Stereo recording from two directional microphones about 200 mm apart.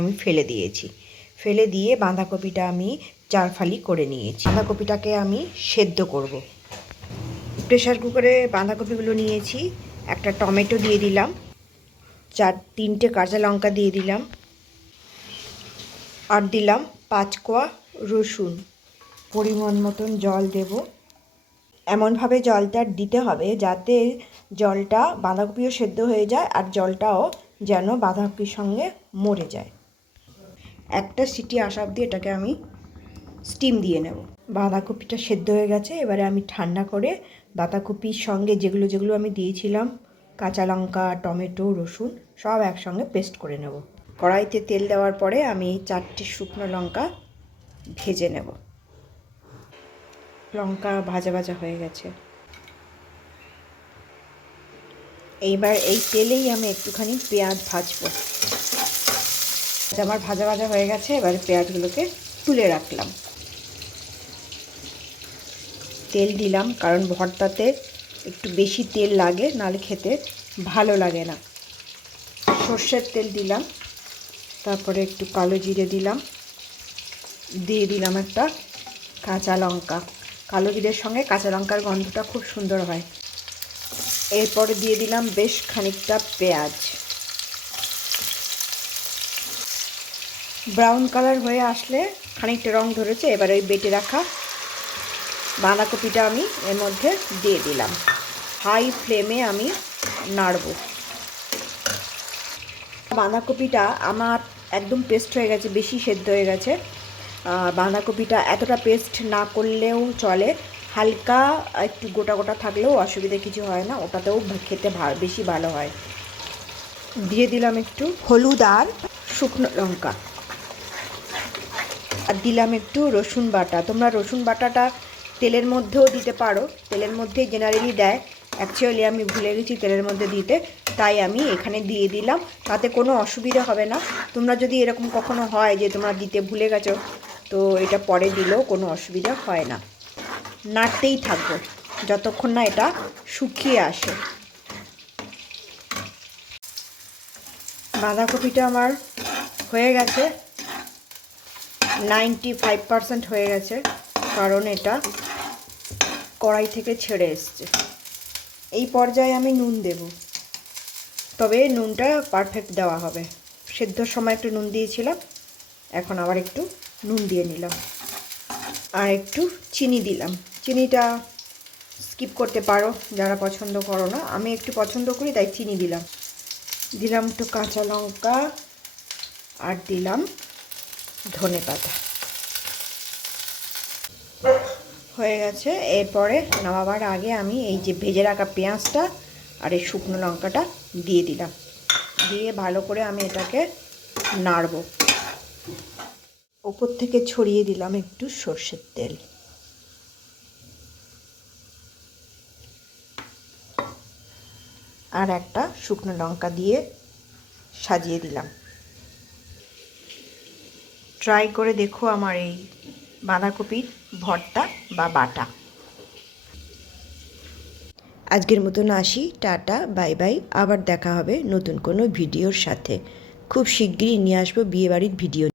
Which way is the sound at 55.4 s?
5° left (ahead or behind).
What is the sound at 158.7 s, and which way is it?
Speech, 15° left (ahead or behind).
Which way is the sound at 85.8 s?
20° left (ahead or behind).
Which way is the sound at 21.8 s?
Centre (ahead or behind).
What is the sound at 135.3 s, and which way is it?
Speech, centre (ahead or behind).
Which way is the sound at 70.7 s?
10° left (ahead or behind).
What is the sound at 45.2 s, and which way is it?
Speech, 5° left (ahead or behind).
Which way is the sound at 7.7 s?
Centre (ahead or behind).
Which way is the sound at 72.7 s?
15° left (ahead or behind).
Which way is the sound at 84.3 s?
5° left (ahead or behind).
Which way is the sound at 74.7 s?
5° left (ahead or behind).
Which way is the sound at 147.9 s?
5° left (ahead or behind).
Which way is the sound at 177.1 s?
10° left (ahead or behind).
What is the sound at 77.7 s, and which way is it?
Speech, 10° left (ahead or behind).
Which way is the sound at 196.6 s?
Centre (ahead or behind).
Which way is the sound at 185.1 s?
Centre (ahead or behind).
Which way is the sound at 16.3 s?
Centre (ahead or behind).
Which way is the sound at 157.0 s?
5° left (ahead or behind).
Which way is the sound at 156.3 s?
5° left (ahead or behind).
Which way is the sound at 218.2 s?
30° left (ahead or behind).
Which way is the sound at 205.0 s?
Centre (ahead or behind).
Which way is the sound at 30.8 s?
Centre (ahead or behind).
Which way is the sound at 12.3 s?
Centre (ahead or behind).